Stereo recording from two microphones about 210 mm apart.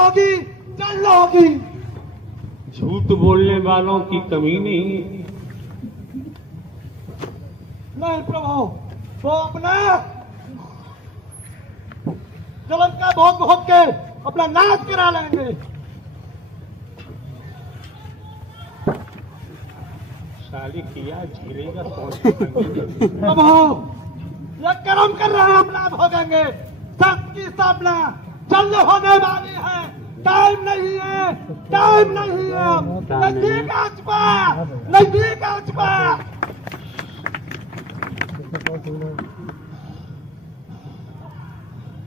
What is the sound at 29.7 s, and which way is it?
A man's voice, 30° right (ahead or behind).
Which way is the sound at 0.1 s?
30° right (ahead or behind).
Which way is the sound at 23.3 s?
30° right (ahead or behind).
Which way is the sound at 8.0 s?
30° right (ahead or behind).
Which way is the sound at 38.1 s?
45° left (ahead or behind).